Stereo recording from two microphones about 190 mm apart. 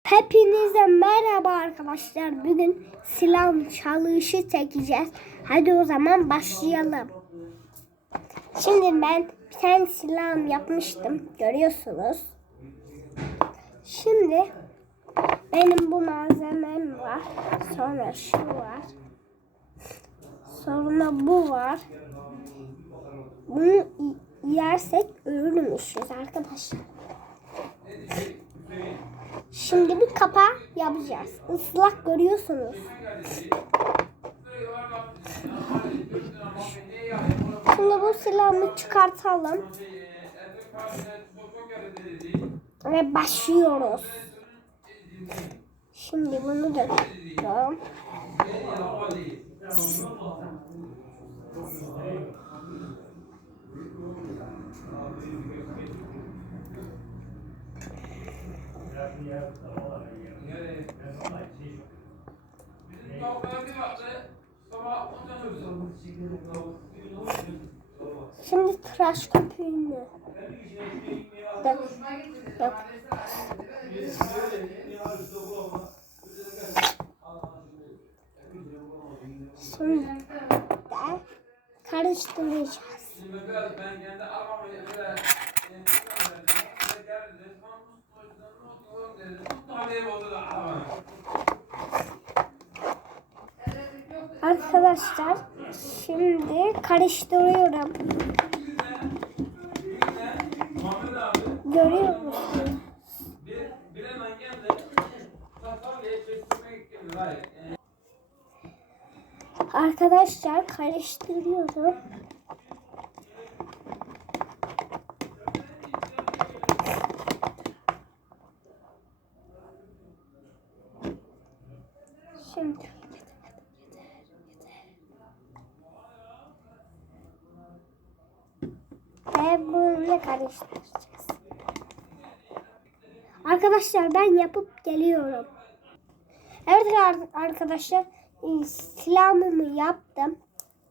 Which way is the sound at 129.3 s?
10° right (ahead or behind).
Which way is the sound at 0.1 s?
5° right (ahead or behind).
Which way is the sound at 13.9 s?
5° left (ahead or behind).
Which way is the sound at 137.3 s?
10° right (ahead or behind).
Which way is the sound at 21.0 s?
60° right (ahead or behind).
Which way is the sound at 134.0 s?
Centre (ahead or behind).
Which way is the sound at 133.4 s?
5° right (ahead or behind).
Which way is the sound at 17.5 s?
50° right (ahead or behind).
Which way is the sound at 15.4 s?
55° right (ahead or behind).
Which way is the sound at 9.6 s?
5° right (ahead or behind).